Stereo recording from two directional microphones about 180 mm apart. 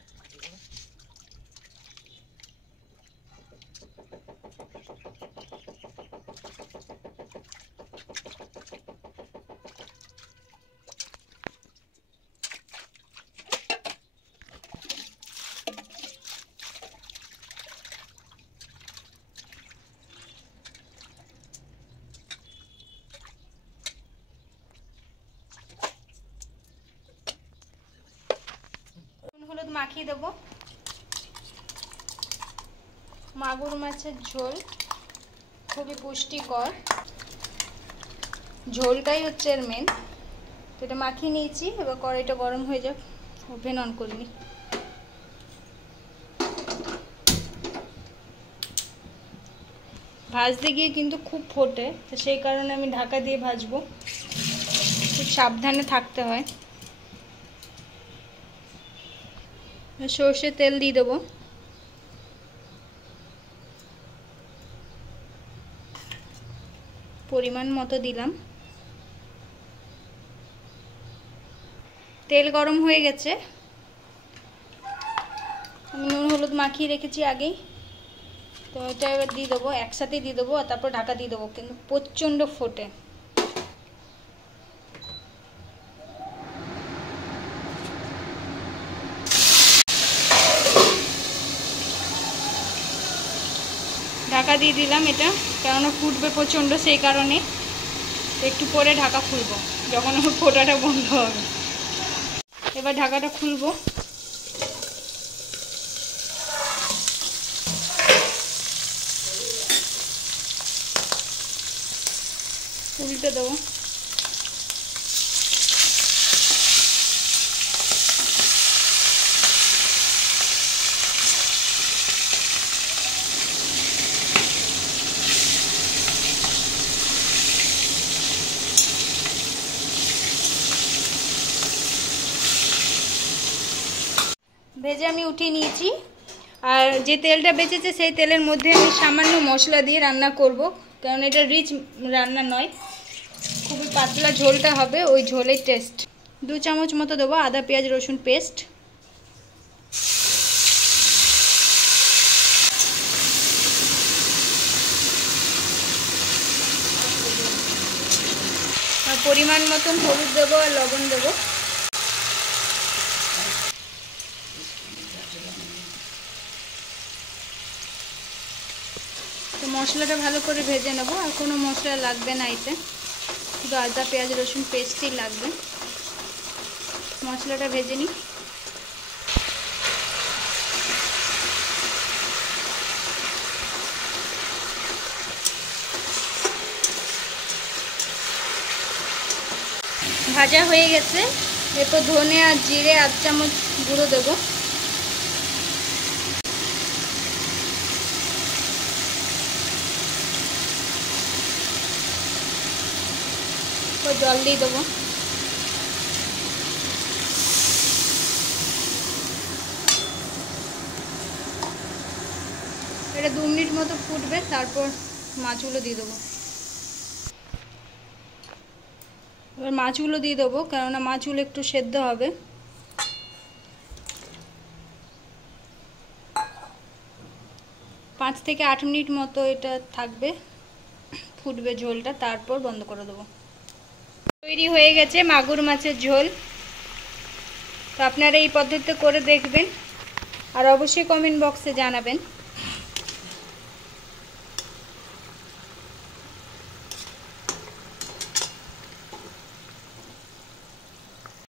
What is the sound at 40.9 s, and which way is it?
A woman's voice, 10° left (ahead or behind).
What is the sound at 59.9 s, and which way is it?
Speech, centre (ahead or behind).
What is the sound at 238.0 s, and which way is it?
Speech, 5° right (ahead or behind).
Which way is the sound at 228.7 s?
Centre (ahead or behind).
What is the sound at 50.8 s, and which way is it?
Speech, 15° right (ahead or behind).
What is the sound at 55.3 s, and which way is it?
Speech, 15° right (ahead or behind).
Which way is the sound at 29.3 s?
10° left (ahead or behind).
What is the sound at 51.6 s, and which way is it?
A woman's voice, 30° right (ahead or behind).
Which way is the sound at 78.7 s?
Centre (ahead or behind).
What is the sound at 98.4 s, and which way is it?
Speech, centre (ahead or behind).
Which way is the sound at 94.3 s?
Centre (ahead or behind).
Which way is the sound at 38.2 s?
Centre (ahead or behind).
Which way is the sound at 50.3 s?
Centre (ahead or behind).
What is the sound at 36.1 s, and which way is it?
Dishes, centre (ahead or behind).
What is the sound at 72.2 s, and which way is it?
Speech, 5° right (ahead or behind).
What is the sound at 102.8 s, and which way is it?
Speech, centre (ahead or behind).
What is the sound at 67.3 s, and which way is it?
Speech, 5° left (ahead or behind).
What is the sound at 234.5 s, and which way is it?
A woman's voice, 5° right (ahead or behind).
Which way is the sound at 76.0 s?
Centre (ahead or behind).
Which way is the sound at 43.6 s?
Centre (ahead or behind).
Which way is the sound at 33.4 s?
5° right (ahead or behind).